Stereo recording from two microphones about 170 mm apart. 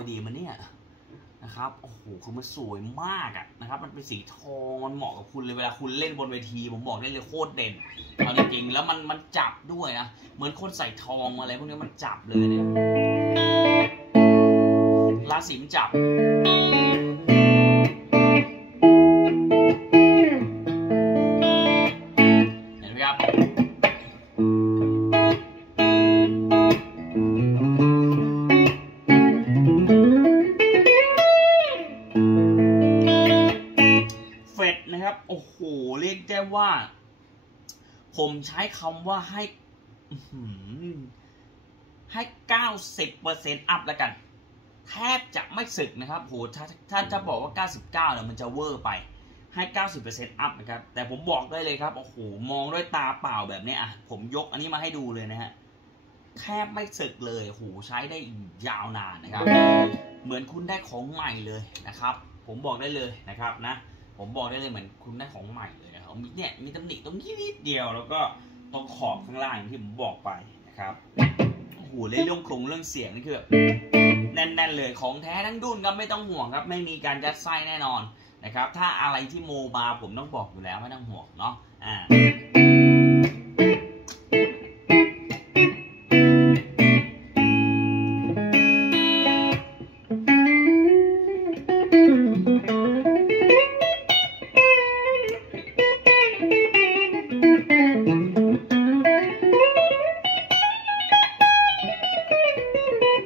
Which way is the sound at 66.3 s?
25° left (ahead or behind).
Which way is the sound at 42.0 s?
20° left (ahead or behind).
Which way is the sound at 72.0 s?
20° left (ahead or behind).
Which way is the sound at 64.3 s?
20° left (ahead or behind).